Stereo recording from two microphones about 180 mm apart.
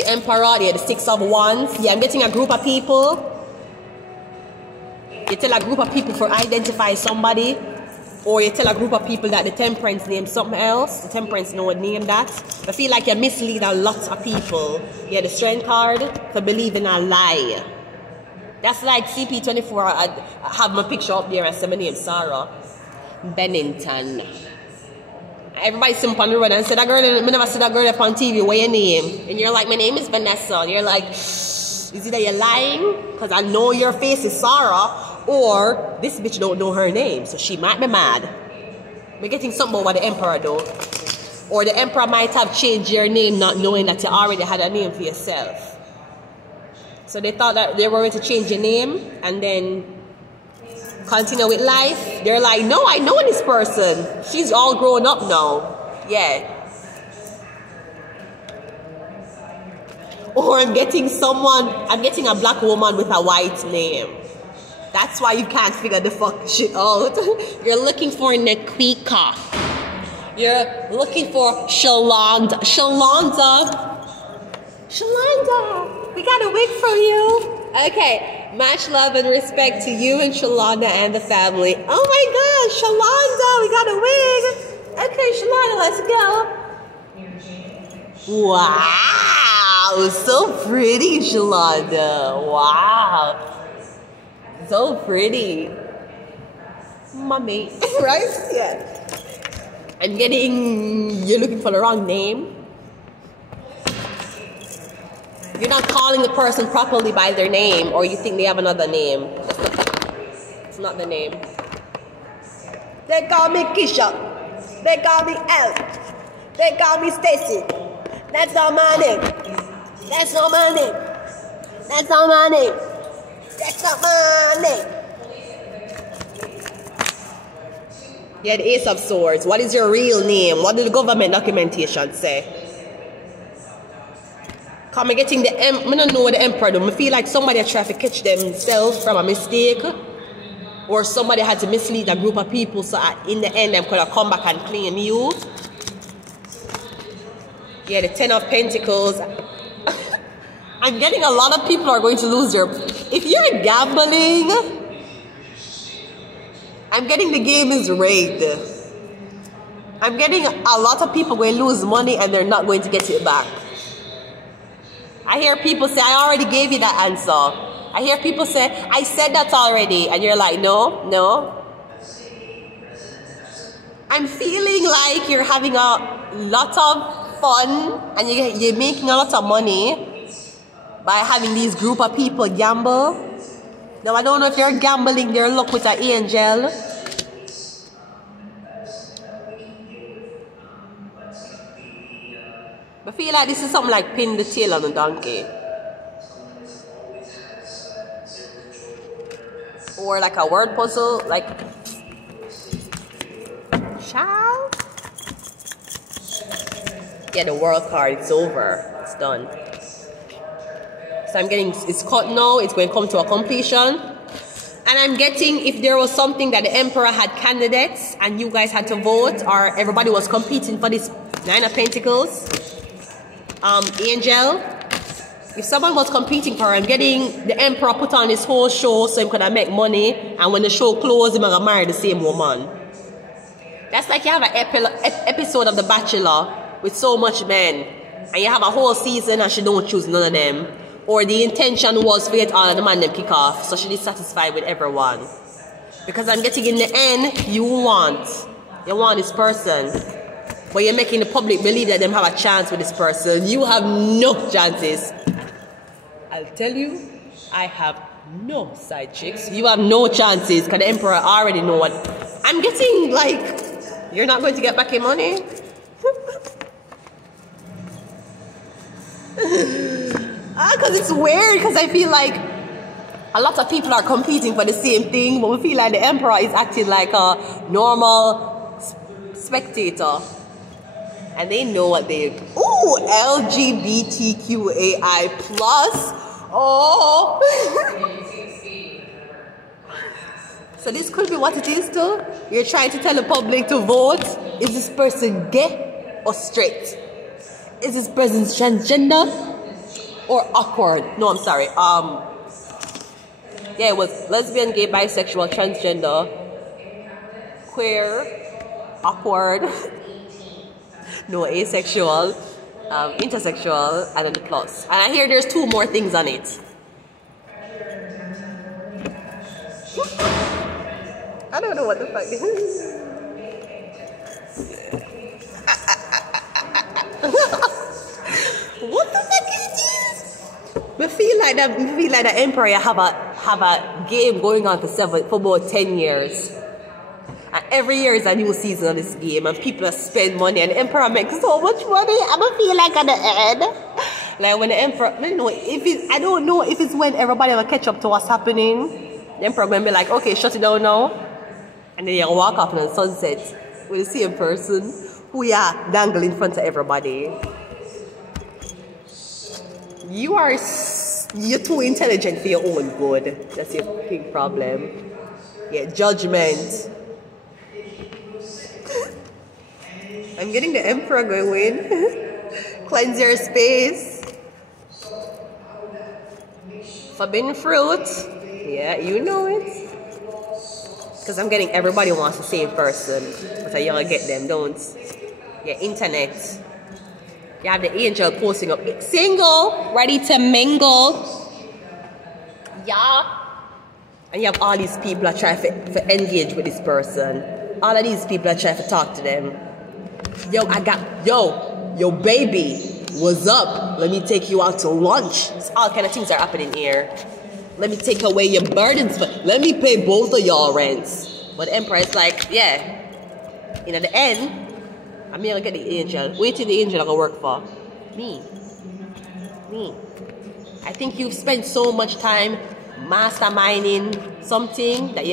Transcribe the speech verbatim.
Emperor there, the Six of Wands. Yeah, I'm getting a group of people. You tell a group of people for identify somebody. Or you tell a group of people that the Temperance name something else. The Temperance no one name that. I feel like you mislead a lot of people. Yeah, the Strength card for believing a lie. That's like C P twenty-four. I have my picture up there. I say my name Sarah Bennington. Everybody sit up on the road and say that girl, I never see that girl up on T V, what your name? And you're like, my name is Vanessa. And you're like, is it that you're lying? Because I know your face is Sarah. Or this bitch don't know her name, so she might be mad. We're getting something over the Emperor though. Or the Emperor might have changed your name not knowing that you already had a name for yourself. So they thought that they were going to change your name and then continue with life. They're like, no, I know this person. She's all grown up now. Yeah. Or I'm getting someone, I'm getting a black woman with a white name. That's why you can't figure the fuck shit out. You're looking for Naquika. You're looking for Shalonda. Shalonda. Shalonda. We got a wig from you. Okay. Much love and respect to you and Shalonda and the family. Oh my God, Shalonda. We got a wig. Okay, Shalonda, let's go. Wow. So pretty, Shalonda. Wow. So pretty. Mommy. Right? Yeah. I'm getting... You're looking for the wrong name. You're not calling the person properly by their name, or you think they have another name. It's not the name. They call me Keisha. They call me Elle. They call me Stacy. That's not my name. That's not my name. That's not my name. That's not my name. Yeah, the Ace of Swords. What is your real name? What did the government documentation say? Come, I'm getting the em I don't know what the Emperor do. I feel like somebody tried to catch themselves from a mistake. Or somebody had to mislead a group of people, so in the end, I'm going to come back and claim you. Yeah, the Ten of Pentacles. I'm getting a lot of people are going to lose their... If you're gambling, I'm getting the game is rigged. I'm getting a lot of people going to lose money and they're not going to get it back. I hear people say, I already gave you that answer. I hear people say, I said that already. And you're like, no, no. I'm feeling like you're having a lot of fun and you're making a lot of money by having these group of people gamble. Now, I don't know if you're gambling their luck with an angel. I feel like this is something like pin the tail on a donkey. Or like a word puzzle, like... Child? Yeah, the world card, it's over. It's done. So I'm getting, it's cut now, it's going to come to a completion. And I'm getting, if there was something that the Emperor had candidates and you guys had to vote, or everybody was competing for this Nine of Pentacles, um, Angel, if someone was competing for her and getting the emperor put on his whole show so he could make money, and when the show closed, he might marry the same woman. That's like you have an epi episode of The Bachelor with so much men, and you have a whole season and she don't choose none of them. Or the intention was for get all of the man them kick off, so she is satisfied with everyone. Because I'm getting in the end, you want. You want this person. But you're making the public believe that them have a chance with this person. You have no chances. I'll tell you, I have no side chicks. You have no chances, because the emperor already know what. I'm getting like, you're not going to get back your money? Ah, because it's weird, because I feel like a lot of people are competing for the same thing, but we feel like the emperor is acting like a normal spectator. And they know what they... Ooh, L G B T Q A I plus. Oh. So this could be what it is too. You're trying to tell the public to vote. Is this person gay or straight? Is this person transgender or awkward? No, I'm sorry. Um, yeah, it was lesbian, gay, bisexual, transgender, queer, awkward, no, asexual, um, intersexual, and then the plus. And I hear there's two more things on it. I don't know what the fuck this is. What the fuck is this? We feel like that. We feel like the emperor have a have a game going on for seven for about ten years, and every year is a new season of this game, and people spend money, and the emperor makes so much money. I don't feel like at the end, like when the emperor, I don't know if it, I don't know if it's when everybody will catch up to what's happening. The emperor will be like, okay, shut it down now, and then you walk off in the sunset with the same person who you are dangling in front of everybody. You are, you're too intelligent for your own good. That's your big problem. Yeah, judgment. I'm getting the emperor going. Cleanse your space. Forbidden fruit. Yeah, you know it. Because I'm getting everybody wants the same person. So y'all get them, don't? Yeah, internet. You have the angel posting up. Single, ready to mingle. Yeah. And you have all these people that try to, to engage with this person. All of these people that try to talk to them. Yo, I got, yo, yo baby, what's up? Let me take you out to lunch. It's all kind of things are happening here. Let me take away your burdens. For, let me pay both of y'all rents. But the emperor is like, yeah. And at the end, I'm gonna get the angel. Wait till the angel I go work for. Me. Me. I think you've spent so much time masterminding something that you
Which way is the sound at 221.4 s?
35° right (ahead or behind).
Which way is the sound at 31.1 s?
65° right (ahead or behind).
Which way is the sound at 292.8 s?
25° right (ahead or behind).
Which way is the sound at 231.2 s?
55° right (ahead or behind).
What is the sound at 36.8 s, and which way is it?
Speech, 30° right (ahead or behind).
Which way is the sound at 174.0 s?
30° right (ahead or behind).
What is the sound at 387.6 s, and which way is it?
A man's voice, 40° right (ahead or behind).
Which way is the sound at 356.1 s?
30° right (ahead or behind).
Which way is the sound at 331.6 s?
40° right (ahead or behind).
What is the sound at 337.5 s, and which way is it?
A woman's voice, 30° right (ahead or behind).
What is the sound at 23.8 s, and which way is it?
Speech, 30° right (ahead or behind).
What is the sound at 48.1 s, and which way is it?
A man's voice, 70° right (ahead or behind).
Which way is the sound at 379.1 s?
35° right (ahead or behind).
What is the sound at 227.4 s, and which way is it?
A woman's voice, 45° right (ahead or behind).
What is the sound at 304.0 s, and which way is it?
A woman's voice, 35° right (ahead or behind).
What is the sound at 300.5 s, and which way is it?
Speech, 25° right (ahead or behind).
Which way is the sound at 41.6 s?
15° right (ahead or behind).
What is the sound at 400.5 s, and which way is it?
A man's voice, 50° right (ahead or behind).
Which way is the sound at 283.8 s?
55° right (ahead or behind).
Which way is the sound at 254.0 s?
35° right (ahead or behind).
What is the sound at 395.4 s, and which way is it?
A man's voice, 55° right (ahead or behind).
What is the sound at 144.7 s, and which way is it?
A woman's voice, 50° right (ahead or behind).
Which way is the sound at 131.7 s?
50° right (ahead or behind).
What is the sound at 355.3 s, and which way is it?
A man's voice, 15° right (ahead or behind).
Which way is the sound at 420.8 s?
45° right (ahead or behind).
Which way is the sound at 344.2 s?
45° right (ahead or behind).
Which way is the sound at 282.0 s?
40° right (ahead or behind).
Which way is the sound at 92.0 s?
35° right (ahead or behind).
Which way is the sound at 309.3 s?
30° right (ahead or behind).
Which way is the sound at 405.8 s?
25° right (ahead or behind).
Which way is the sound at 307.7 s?
35° right (ahead or behind).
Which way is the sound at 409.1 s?
25° right (ahead or behind).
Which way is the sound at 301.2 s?
35° right (ahead or behind).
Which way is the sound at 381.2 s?
35° right (ahead or behind).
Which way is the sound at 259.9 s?
30° right (ahead or behind).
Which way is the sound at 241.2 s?
60° right (ahead or behind).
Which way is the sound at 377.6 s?
15° right (ahead or behind).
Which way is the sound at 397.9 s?
55° right (ahead or behind).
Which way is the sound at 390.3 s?
35° right (ahead or behind).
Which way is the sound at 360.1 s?
50° right (ahead or behind).